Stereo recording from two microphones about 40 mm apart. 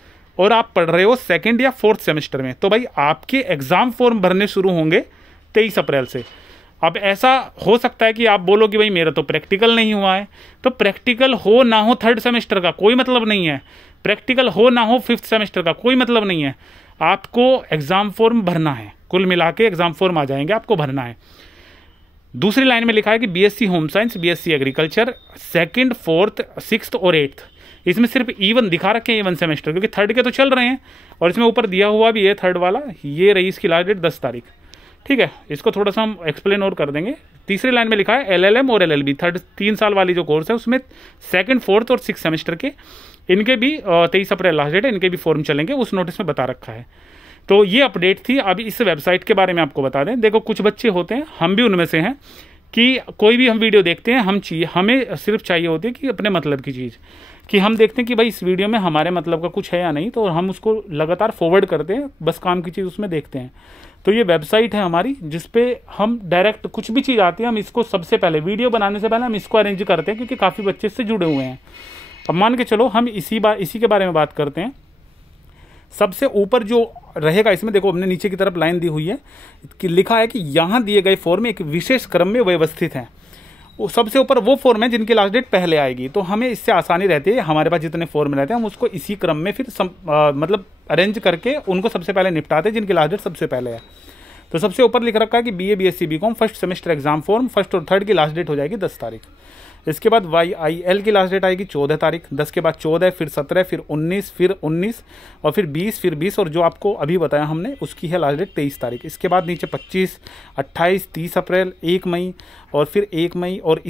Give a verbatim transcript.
और आप पढ़ रहे हो सेकेंड या फोर्थ सेमेस्टर में, तो भाई आपके एग्ज़ाम फॉर्म भरने शुरू होंगे तेईस अप्रैल से। अब ऐसा हो सकता है कि आप बोलो कि भाई मेरा तो प्रैक्टिकल नहीं हुआ है, तो प्रैक्टिकल हो ना हो थर्ड सेमेस्टर का कोई मतलब नहीं है, प्रैक्टिकल हो ना हो फिफ्थ सेमेस्टर का कोई मतलब नहीं है, आपको एग्ज़ाम फॉर्म भरना है। कुल मिला के एग्ज़ाम फॉर्म आ जाएंगे, आपको भरना है। दूसरी लाइन में लिखा है कि BSc home science, BSc agriculture second, fourth, sixth और एट्थ, इसमें सिर्फ इवन दिखा रखे हैं, इवन सेमेस्टर, क्योंकि थर्ड के तो चल रहे हैं। और इसमें ऊपर दिया हुआ भी है थर्ड वाला, ये रही इसकी लास्ट डेट दस तारीख। ठीक है, इसको थोड़ा सा हम एक्सप्लेन और कर देंगे। तीसरी लाइन में लिखा है एलएलएम और एलएलबी, थर्ड तीन साल वाली जो कोर्स है उसमें सेकंड, फोर्थ और सिक्स सेमेस्टर के, इनके भी तेईस अप्रैल लास्ट डेट है, इनके भी फॉर्म चलेंगे, उस नोटिस में बता रखा है। तो ये अपडेट थी। अभी इस वेबसाइट के बारे में आपको बता दें, देखो कुछ बच्चे होते हैं, हम भी उनमें से हैं, कि कोई भी हम वीडियो देखते हैं, हम चाहिए हमें सिर्फ चाहिए होती है कि अपने मतलब की चीज़, कि हम देखते हैं कि भाई इस वीडियो में हमारे मतलब का कुछ है या नहीं, तो हम उसको लगातार फॉरवर्ड करते हैं, बस काम की चीज़ उसमें देखते हैं। तो ये वेबसाइट है हमारी, जिसपे हम डायरेक्ट कुछ भी चीज़ आती है, हम इसको सबसे पहले वीडियो बनाने से पहले हम इसको अरेंज करते हैं, क्योंकि काफ़ी बच्चे इससे जुड़े हुए हैं। अब मान के चलो हम इसी बार इसी के बारे में बात करते हैं। सबसे ऊपर जो रहेगा इसमें, देखो हमने नीचे की तरफ लाइन दी हुई है कि लिखा है कि यहाँ दिए गए फॉर्म एक विशेष क्रम में व्यवस्थित हैं। वो सबसे ऊपर वो फॉर्म है जिनकी लास्ट डेट पहले आएगी, तो हमें इससे आसानी रहती है, हमारे पास जितने फॉर्म रहते हैं हम उसको इसी क्रम में फिर सम, आ, मतलब अरेंज करके उनको सबसे पहले निपटाते हैं जिनकी लास्ट डेट सबसे पहले है। तो सबसे ऊपर लिख रखा है कि BA, BSc, BCom first semester exam form first और थर्ड की लास्ट डेट हो जाएगी दस तारीख। इसके बाद वाई आई एल की लास्ट डेट आएगी चौदह तारीख, दस के बाद चौदह, फिर सत्रह, फिर उन्नीस, फिर उन्नीस और फिर बीस, फिर बीस, और जो आपको अभी बताया हमने उसकी है लास्ट डेट तेईस तारीख। इसके बाद नीचे पच्चीस, अट्ठाईस, तीस अप्रैल, एक मई और फिर एक मई और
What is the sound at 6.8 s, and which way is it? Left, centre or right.
Speech, centre.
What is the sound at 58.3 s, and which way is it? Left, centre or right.
Speech, right.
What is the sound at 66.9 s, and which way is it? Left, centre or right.
Speech, right.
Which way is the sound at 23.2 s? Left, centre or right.
Centre.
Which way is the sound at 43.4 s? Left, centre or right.
Left.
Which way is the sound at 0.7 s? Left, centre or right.
Centre.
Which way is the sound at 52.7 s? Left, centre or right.
Left.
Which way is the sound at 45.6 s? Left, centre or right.
Centre.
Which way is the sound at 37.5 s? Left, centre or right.
Centre.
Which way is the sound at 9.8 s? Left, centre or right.
Centre.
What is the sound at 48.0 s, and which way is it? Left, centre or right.
Speech, centre.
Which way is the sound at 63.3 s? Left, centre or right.
Centre.